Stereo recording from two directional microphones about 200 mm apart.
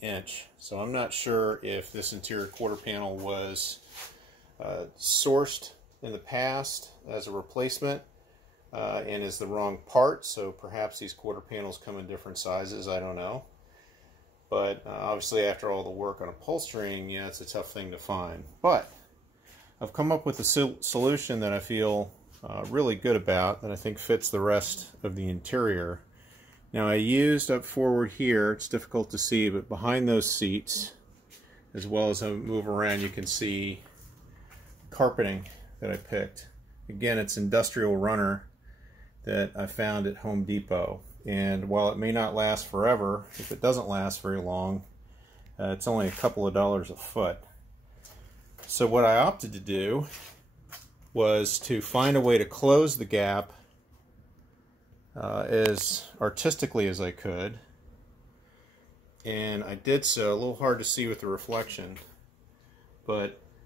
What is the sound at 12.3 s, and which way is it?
Speech, 20° right (ahead or behind).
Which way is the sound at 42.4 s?
15° right (ahead or behind).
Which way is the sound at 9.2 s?
15° right (ahead or behind).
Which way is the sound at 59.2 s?
5° right (ahead or behind).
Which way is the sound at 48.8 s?
10° right (ahead or behind).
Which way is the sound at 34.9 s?
20° right (ahead or behind).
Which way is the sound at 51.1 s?
Centre (ahead or behind).